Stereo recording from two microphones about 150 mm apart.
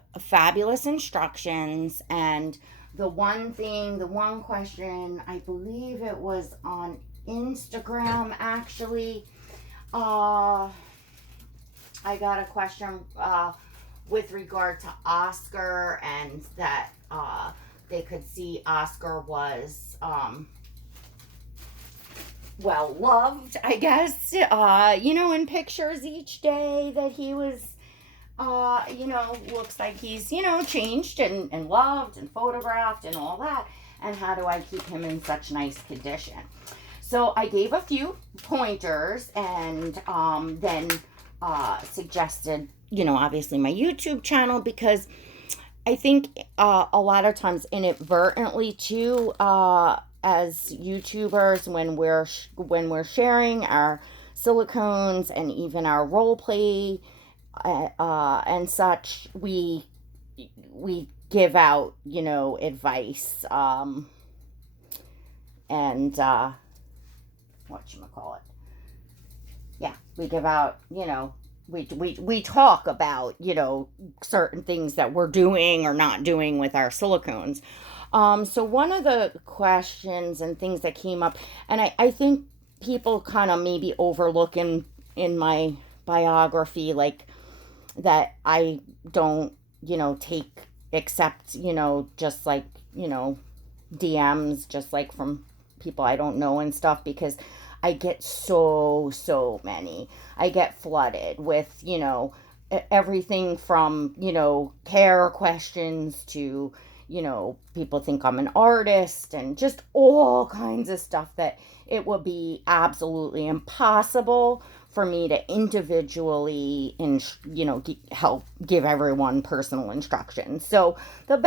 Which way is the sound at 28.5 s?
65° right (ahead or behind).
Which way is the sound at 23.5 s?
70° right (ahead or behind).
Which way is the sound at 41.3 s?
20° right (ahead or behind).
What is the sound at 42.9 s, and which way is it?
Speech, 45° right (ahead or behind).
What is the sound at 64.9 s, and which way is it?
Scissors, 35° right (ahead or behind).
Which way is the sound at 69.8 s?
20° right (ahead or behind).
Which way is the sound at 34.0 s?
20° right (ahead or behind).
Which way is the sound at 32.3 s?
25° right (ahead or behind).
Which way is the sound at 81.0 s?
35° right (ahead or behind).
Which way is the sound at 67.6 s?
25° right (ahead or behind).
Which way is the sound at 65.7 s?
35° right (ahead or behind).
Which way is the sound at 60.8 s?
35° right (ahead or behind).